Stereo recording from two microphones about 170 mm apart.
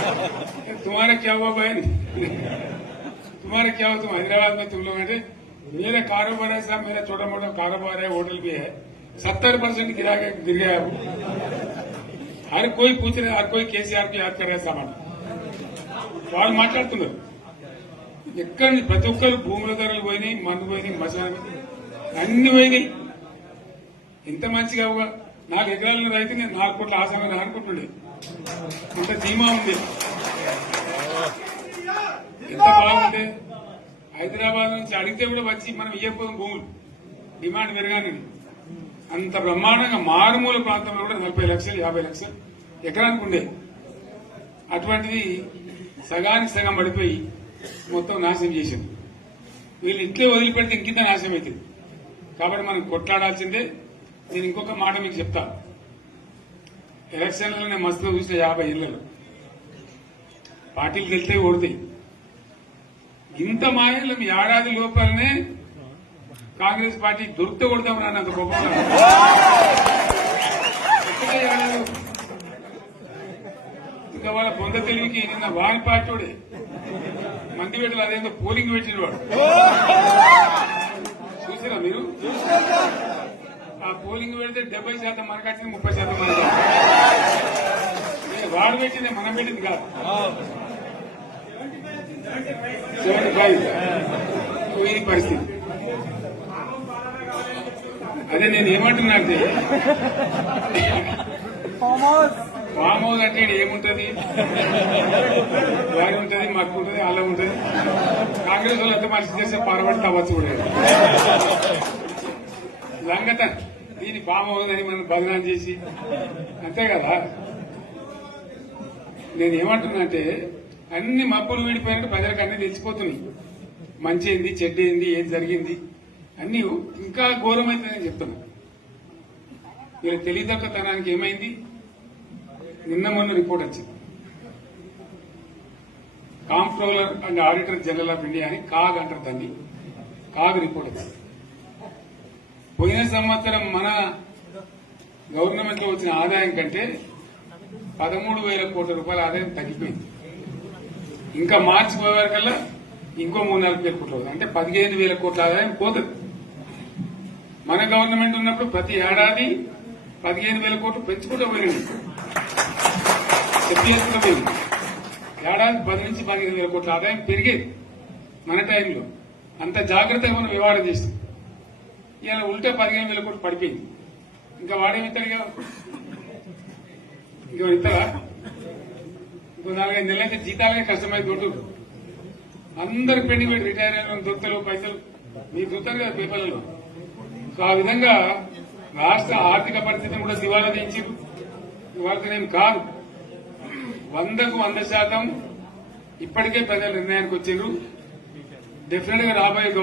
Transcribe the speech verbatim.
तुम्हारा क्या हुआ बहन? तुम्हारा क्या हुआ? तुम हैदराबाद में तुम लोग बैठे। मेरा कारोबार है साहब, मेरा छोटा मोटा कारोबार है, होटल भी है, सत्तर परसेंट गिरा गिर गया है। हर कोई पूछ रहे, हर कोई केसीआर की याद कर रहे सामान వాళ్ళు మాట్లాడుతున్నారు. ఎక్కడ ప్రతి ఒక్కరు భూముల ధరలు పోయినాయి, మందు పోయినాయి, మసాలా అన్ని పోయినాయి. ఇంత మంచిగా నాలుగు ఎకరాల రైతు నేను నాలుగు కోట్ల ఆసామని అనుకుంటుండే, ఇంత ధీమా ఉంది, ఎంత బాగుంది. హైదరాబాద్ నుంచి అడిగితే కూడా వచ్చి మనం ఇవ్వకపోతాం భూములు, డిమాండ్ పెరగానే. అంత బ్రహ్మాండంగా మారుమూల ప్రాంతంలో కూడా నలభై లక్షలు యాభై లక్షలు ఎకరానికి ఉండే, అటువంటిది సగానికి సగం పడిపోయి మొత్తం నాశనం చేసింది. వీళ్ళు ఇంట్లో వదిలిపెడితే ఇంకింత నాశనం అవుతుంది. కాబట్టి మనం కొట్లాడాల్సిందే. నేను ఇంకొక మాట మీకు చెప్తా, ఎలక్షన్లలో నేను మస్తుగా చూసిన యాభై ఇళ్లలో పార్టీలు తెలితే ఓడతాయి. ఇంత మాయలు మీ ఏడాది లోపలనే కాంగ్రెస్ పార్టీ దొరికితే కొడతాం రానంత గొప్ప ఇంకా వాళ్ళ పొంద తెలివికి నిన్న వాళ్ళ పార్టీ మంది పెట్టలు అదేందో పోలింగ్ పెట్టిన వాడు చూసారా మీరు? ఆ పోలింగ్ పెడితే డెబ్బై శాతం మనకు వచ్చింది, ముప్పై శాతం మనకు. వాడు పెట్టింది మనం పెట్టింది కాదు. సెవెంటీ ఫైవ్ ఇది పరిస్థితి. అదే నేను ఏమంటున్నా అంటే, ఫామ్ హౌస్ అంటే ఏముంటది, వారి ఉంటది, మాకు ఉంటది, అలా ఉంటది. కాంగ్రెస్ వాళ్ళు ఎంత మనిషి చేస్తే పారబడి కావచ్చు కూడా లంగత. దీన్ని ఫామ్ హౌస్ అని మనం బదనాం చేసి అంతే కదా. నేను ఏమంటున్నా అంటే, అన్ని మబ్బులు వీడిపోయినట్టు ప్రజలకు అన్ని తెలిసిపోతున్నాయి. మంచి ఏంది, చెడ్డ ఏంది, ఏం జరిగింది అన్ని ఇంకా ఘోరమైందని చెప్తున్నా. వీళ్ళ తెలియదక్కతనానికి ఏమైంది? నిన్న మొన్న రిపోర్ట్ వచ్చింది, comptroller and auditor general of India అని కాగ్ అంటారు దాన్ని. కాగ్ రిపోర్ట్ వచ్చింది. పోయిన సంవత్సరం మన గవర్నమెంట్ లో వచ్చిన ఆదాయం కంటే పదమూడు వేల కోట్ల రూపాయల ఆదాయం తగ్గిపోయింది. ఇంకా మార్చి పోయే వరకల్లా ఇంకో మూడు నాలుగు వేల కోట్లు అవుతుంది, అంటే పదిహేను వేల కోట్ల ఆదాయం పోతుంది. మన గవర్నమెంట్ ఉన్నప్పుడు ప్రతి ఏడాది పదిహేను వేల కోట్లు పెంచుకుంటూ పోయింది, చెప్పేసుకుంటూ పోయింది. ఏడాది పది నుంచి పదిహేను వేల కోట్ల ఆదాయం పెరిగేది మన టైంలో. అంత జాగ్రత్తగా మనం వ్యవహారం చేస్తాం. ఇలా ఉల్టా పదిహేను వేల కోట్లు పడిపోయింది. ఇంకా వాడేమిస్తాడుగా, ఇంకా ఇస్తారా? ఇంకో నాలుగైదు నెలలైతే జీతాలే కష్టమైపోతూ అందరు పెండింగ్ పెట్టి రిటైర్ అయిన దొత్తలు పైసలు మీరు చూస్తారు కదా పేపర్లలో. సో ఆ విధంగా రాష్ట్ర ఆర్థిక పరిస్థితిని కూడా దివాలా తీయించి ఇవాళనేం కాదు, వందకు వంద శాతం ఇప్పటికే ప్రజలు నిర్ణయానికి వచ్చిండ్రు. డెఫినెట్ గా రాబోయే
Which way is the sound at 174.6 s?
55° left (ahead or behind).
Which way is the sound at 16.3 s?
55° left (ahead or behind).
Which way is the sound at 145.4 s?
55° left (ahead or behind).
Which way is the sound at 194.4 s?
55° left (ahead or behind).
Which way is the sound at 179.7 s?
50° left (ahead or behind).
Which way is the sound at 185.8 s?
55° left (ahead or behind).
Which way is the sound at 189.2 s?
55° left (ahead or behind).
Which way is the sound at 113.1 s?
60° left (ahead or behind).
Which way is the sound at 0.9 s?
50° left (ahead or behind).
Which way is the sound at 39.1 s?
50° left (ahead or behind).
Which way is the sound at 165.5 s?
55° left (ahead or behind).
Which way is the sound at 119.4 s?
60° left (ahead or behind).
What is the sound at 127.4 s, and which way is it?
A man's voice, 60° left (ahead or behind).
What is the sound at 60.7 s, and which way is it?
A man's voice, 50° left (ahead or behind).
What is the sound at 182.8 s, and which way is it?
A man's voice, 60° left (ahead or behind).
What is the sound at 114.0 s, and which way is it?
A man's voice, 60° left (ahead or behind).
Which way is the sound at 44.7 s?
55° left (ahead or behind).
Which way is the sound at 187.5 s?
55° left (ahead or behind).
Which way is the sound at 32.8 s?
55° left (ahead or behind).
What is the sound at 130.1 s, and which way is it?
A man's voice, 55° left (ahead or behind).